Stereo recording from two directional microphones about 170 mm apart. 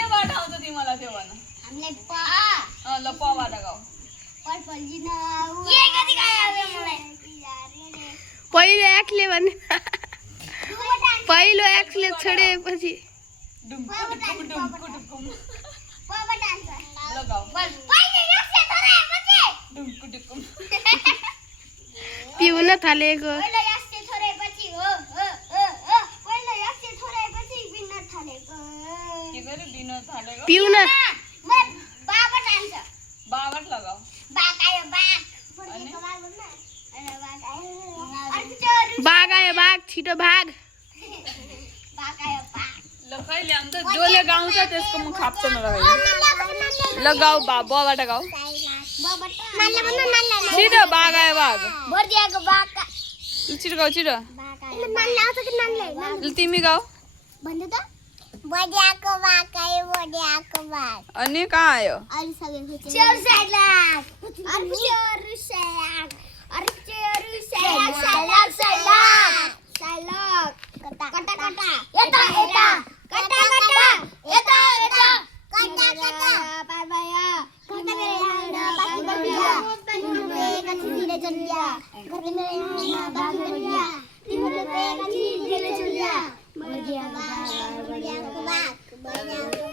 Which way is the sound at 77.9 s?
35° left (ahead or behind).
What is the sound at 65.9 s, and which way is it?
Hands, 5° right (ahead or behind).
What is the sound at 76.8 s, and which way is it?
Child singing, 25° left (ahead or behind).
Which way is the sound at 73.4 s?
25° right (ahead or behind).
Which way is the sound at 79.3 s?
15° left (ahead or behind).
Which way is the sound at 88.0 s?
10° right (ahead or behind).